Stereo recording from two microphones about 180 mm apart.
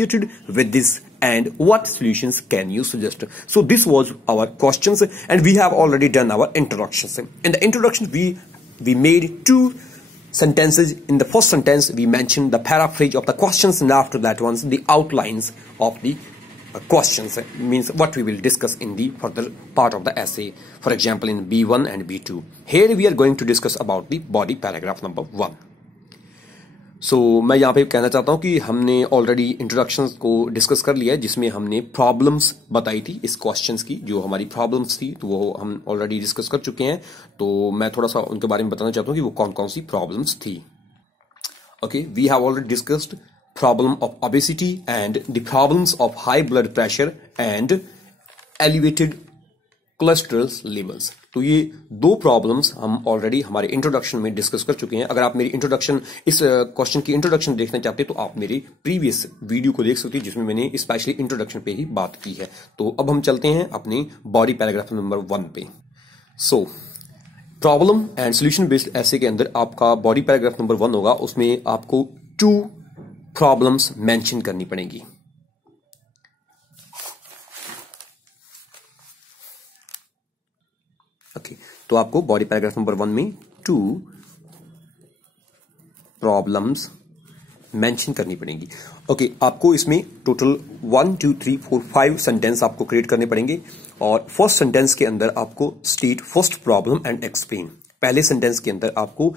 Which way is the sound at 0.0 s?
10° left (ahead or behind).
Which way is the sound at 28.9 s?
25° left (ahead or behind).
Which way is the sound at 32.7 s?
20° left (ahead or behind).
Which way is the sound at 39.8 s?
25° left (ahead or behind).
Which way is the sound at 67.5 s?
20° left (ahead or behind).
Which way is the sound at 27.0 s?
25° left (ahead or behind).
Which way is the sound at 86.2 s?
20° left (ahead or behind).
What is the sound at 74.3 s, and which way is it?
Speech, 15° left (ahead or behind).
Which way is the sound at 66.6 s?
15° left (ahead or behind).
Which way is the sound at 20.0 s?
20° left (ahead or behind).